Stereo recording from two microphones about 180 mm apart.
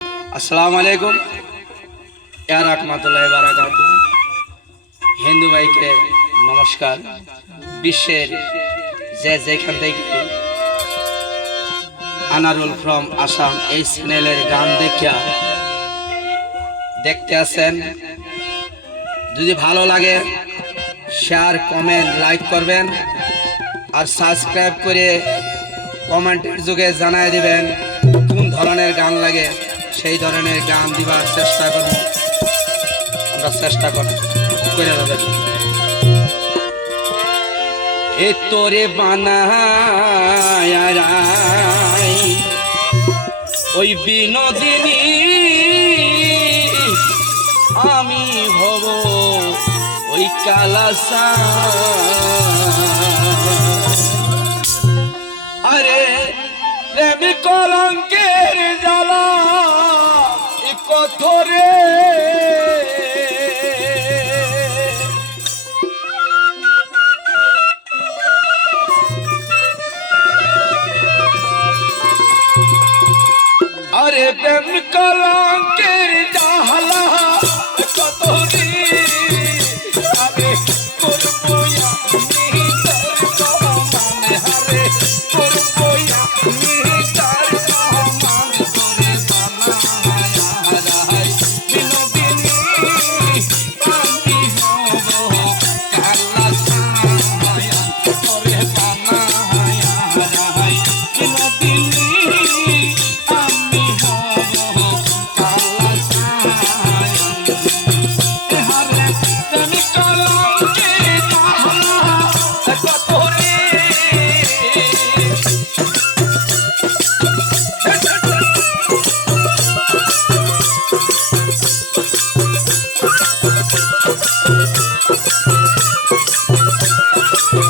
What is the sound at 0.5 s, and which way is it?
A man's voice, 50° left (ahead or behind).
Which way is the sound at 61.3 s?
55° left (ahead or behind).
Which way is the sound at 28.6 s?
60° left (ahead or behind).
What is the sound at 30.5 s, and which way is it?
Music, 60° left (ahead or behind).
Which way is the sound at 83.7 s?
55° left (ahead or behind).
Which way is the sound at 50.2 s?
60° left (ahead or behind).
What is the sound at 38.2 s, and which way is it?
Music, 55° left (ahead or behind).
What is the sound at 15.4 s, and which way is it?
Music, 25° left (ahead or behind).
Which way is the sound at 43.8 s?
55° left (ahead or behind).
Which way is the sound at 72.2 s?
55° left (ahead or behind).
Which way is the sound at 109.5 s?
55° left (ahead or behind).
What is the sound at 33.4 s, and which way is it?
Music, 60° left (ahead or behind).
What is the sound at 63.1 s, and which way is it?
Music, 55° left (ahead or behind).